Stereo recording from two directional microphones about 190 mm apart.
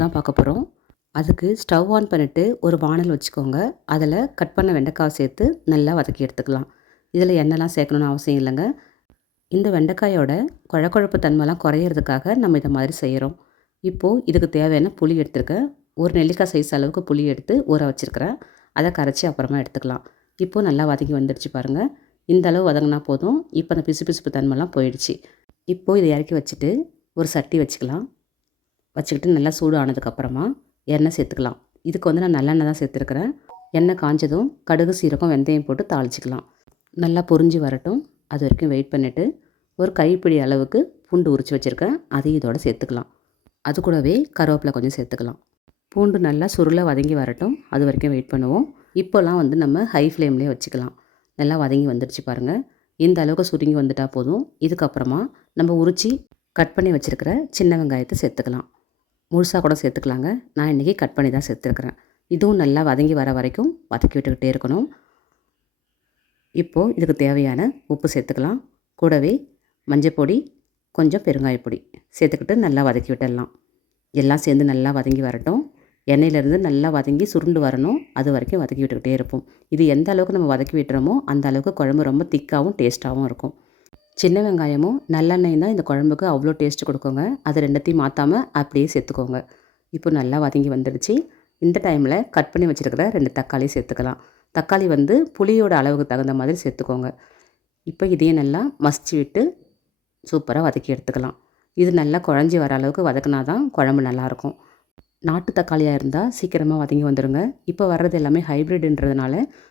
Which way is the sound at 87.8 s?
30° left (ahead or behind).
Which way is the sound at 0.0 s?
50° left (ahead or behind).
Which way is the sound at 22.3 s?
35° left (ahead or behind).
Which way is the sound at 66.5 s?
40° left (ahead or behind).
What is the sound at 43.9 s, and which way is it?
Speech, 45° left (ahead or behind).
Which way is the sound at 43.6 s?
45° left (ahead or behind).